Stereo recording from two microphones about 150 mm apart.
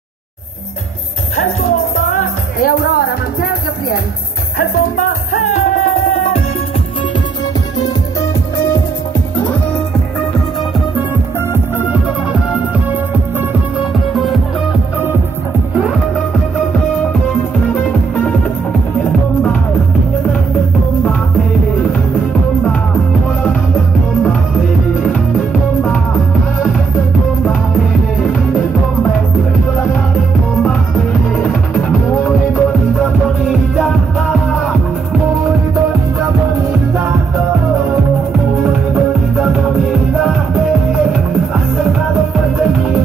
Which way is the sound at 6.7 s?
35° left (ahead or behind).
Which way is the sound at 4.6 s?
65° left (ahead or behind).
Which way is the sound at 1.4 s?
80° left.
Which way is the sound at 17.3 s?
5° left (ahead or behind).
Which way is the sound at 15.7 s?
5° right (ahead or behind).